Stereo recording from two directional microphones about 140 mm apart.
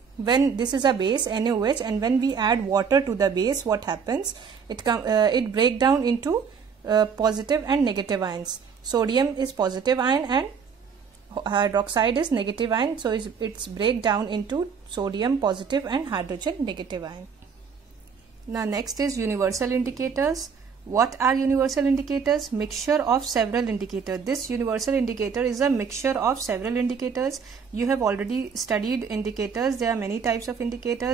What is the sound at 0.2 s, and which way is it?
A woman's voice, 30° right (ahead or behind).